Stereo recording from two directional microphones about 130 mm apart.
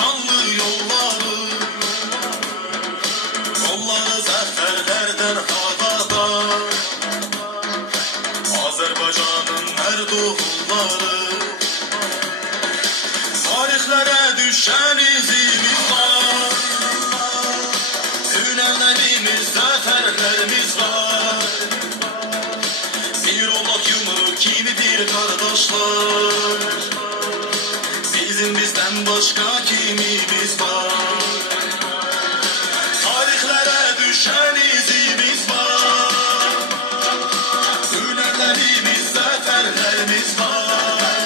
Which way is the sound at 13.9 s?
30° left (ahead or behind).